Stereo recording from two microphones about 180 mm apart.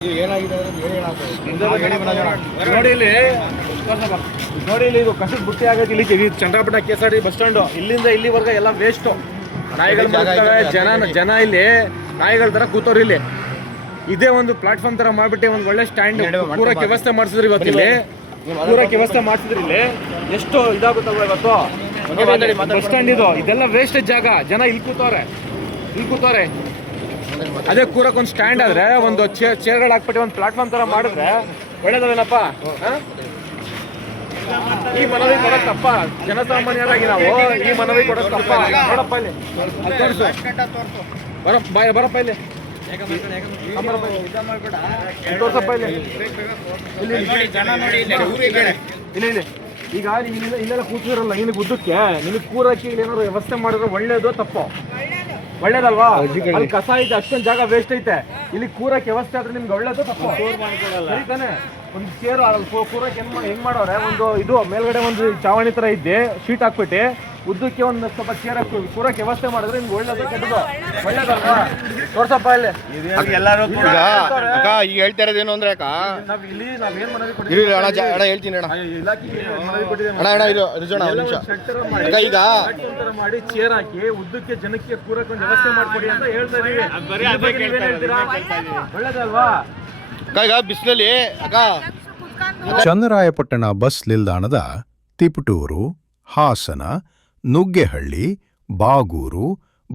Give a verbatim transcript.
ನೋಡಿ ಇಲ್ಲಿ ನೋಡಿ ಇಲ್ಲಿ ಇದು ಕಸದ ಬುಟ್ಟಿ ಆಗೈತೆ. ಇಲ್ಲಿ Chandrapattana K S R T bus stand ಇಲ್ಲಿಂದ ಇಲ್ಲಿವರೆಗೆ ಎಲ್ಲ ವೇಸ್ಟು. ನಾಯಿಗಳು ಜನ ಜನ ಇಲ್ಲಿ ನಾಯಿಗಳ ಥರ ಕೂತವ್ರು. ಇಲ್ಲಿ ಇದೇ ಒಂದು ಪ್ಲಾಟ್ಫಾರ್ಮ್ ಥರ ಮಾಡಿಬಿಟ್ಟು ಒಂದು ಒಳ್ಳೆ ಸ್ಟ್ಯಾಂಡ್ ಪೂರಕ್ಕೆ ವ್ಯವಸ್ಥೆ ಮಾಡಿಸಿದ್ರು. ಇವತ್ತು ಇಲ್ಲಿ ಪೂರಕ್ಕೆ ವ್ಯವಸ್ಥೆ ಮಾಡಿಸಿದ್ರು. ಇಲ್ಲಿ ಎಷ್ಟು ಇದಾಗುತ್ತಲ್ವ ಇವತ್ತು ಬಸ್ ಸ್ಟ್ಯಾಂಡ್ ಇದು. ಇದೆಲ್ಲ ವೇಸ್ಟೇಜ್ ಜಾಗ. ಜನ ಇಲ್ಲಿ ಕೂತವ್ರೆ ಇಲ್ಲಿ ಕೂತವ್ರೆ ಅದೇ ಕೂರಕ್ಕೆ ಒಂದು ಸ್ಟ್ಯಾಂಡ್ ಆದರೆ ಒಂದು ಚೇರ್ ಚೇರ್ಗಳು ಹಾಕ್ಬಿಟ್ಟು ಒಂದು ಪ್ಲಾಟ್ಫಾರ್ಮ್ ಥರ ಮಾಡಿದ್ರೆ ಒಳ್ಳೇದವೇನಪ್ಪ. ಈ ಮನವಿ ಕೊಡೋದು ತಪ್ಪ? ಜನಸಾಮಾನ್ಯರಾಗಿ ನಾವು ಈ ಮನವಿ ಕೊಡೋದು ತಪ್ಪ? ನೋಡಪ್ಪ ಇಲ್ಲಿ ಬರ ಬಾಯ್ ಬರಪ್ಪ ಇಲ್ಲಿ ತೋರ್ಸಪ್ಪ ಇಲ್ಲಿ ಇಲ್ಲಿ ಇಲ್ಲಿ ಇಲ್ಲಿ ಈಗ ಇಲ್ಲೆಲ್ಲ ಇಲ್ಲೆಲ್ಲ ಕೂತಿರಲ್ಲ ನಿನಗೆ ಉದ್ದಕ್ಕೆ ನಿನಗೆ ಕೂರಕ್ಕೆ ಇಲ್ಲಿ ಏನಾದ್ರು ವ್ಯವಸ್ಥೆ ಮಾಡಿದ್ರೆ ಒಳ್ಳೇದು ತಪ್ಪು? ಒಳ್ಳೇದಲ್ವಾ? ಅಲ್ಲಿ ಕಸ ಐತೆ, ಅಷ್ಟೊಂದು ಜಾಗ ವೇಸ್ಟ್ ಐತೆ. ಇಲ್ಲಿ ಕೂರಕ್ಕೆ ವ್ಯವಸ್ಥೆ ಆದ್ರೆ ನಿಮ್ಗೆ ಒಳ್ಳೇದು ತಪ್ಪು? ಸರಿ ತಾನೆ? ಒಂದು ಚೇರು ಕೂರಕ್ಕೆ ಹೆಂಗ್ ಹೆಂಗ್ ಮಾಡೋರೆ, ಒಂದು ಇದು ಮೇಲ್ಗಡೆ ಒಂದು ಚಾವಣಿ ತರ ಇದ್ದೆ ಶೀಟ್ ಹಾಕ್ಬಿಟ್ಟು ಉದ್ದಕ್ಕೆ ಒಂದು ಸ್ವಲ್ಪ ಚೇರ್ ಹಾಕಿ ಕೂರಕ್ಕೆ ವ್ಯವಸ್ಥೆ ಮಾಡಿದ್ರೆ ನಿಮ್ಗೆ ಒಳ್ಳೇದು ಕೆಟ್ಟದು? ಒಳ್ಳೇದಲ್ವಾ? ತೋರ್ಸಪ್ಪ ಇಲ್ಲಿ ಎಲ್ಲರೂ ಈಗ ಈಗ ಹೇಳ್ತಾ ಇರೋದೇನು ಅಂದ್ರೆ ಅಕ್ಕ ನಾವ್ ಇಲ್ಲಿ ನಾವ್ ಏನ್ ಮನವಿ ಕೊಟ್ಟಿದ್ದೀವಿ ಅಣ್ಣ ಹೇಳ್ತೀನಿ ಅಣ್ಣ ಇಲಾಖೆಗೆ ಮನವಿ ಕೊಟ್ಟಿದ್ದೀವಿ ಅಣ್ಣ ಅಣ್ಣ ಇದು ನಿಜೋಣ ಒಂದು ನಿಮಿಷ ಅಕ್ಕ ಈಗ ಮಾಡಿ ಚೇರ್ ಹಾಕಿ ಉದ್ದಕ್ಕೆ ಜನಕ್ಕೆ ಕೂರಕ್ಕೆ ಒಂದು ವ್ಯವಸ್ಥೆ ಮಾಡ್ಕೊಡಿ ಅಂತ ಹೇಳ್ತಾ ಇದೀವಿ. ಒಳ್ಳೇದಲ್ವಾ ಅಕ್ಕ? ಈಗ ಬಿಸಿಲಲ್ಲಿ ಅಕ್ಕ ಚನ್ನರಾಯಪಟ್ಟಣ ಬಸ್ ನಿಲ್ದಾಣದ ತಿಪಟೂರು, ಹಾಸನ, ನುಗ್ಗೇಹಳ್ಳಿ, ಬಾಗೂರು,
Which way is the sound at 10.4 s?
80° left.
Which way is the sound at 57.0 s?
30° right (ahead or behind).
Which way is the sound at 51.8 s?
30° right (ahead or behind).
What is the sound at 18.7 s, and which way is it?
Speech, 50° left (ahead or behind).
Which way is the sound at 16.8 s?
80° left.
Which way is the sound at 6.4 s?
75° left (ahead or behind).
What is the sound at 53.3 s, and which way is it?
Speech, centre (ahead or behind).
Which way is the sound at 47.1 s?
90° left.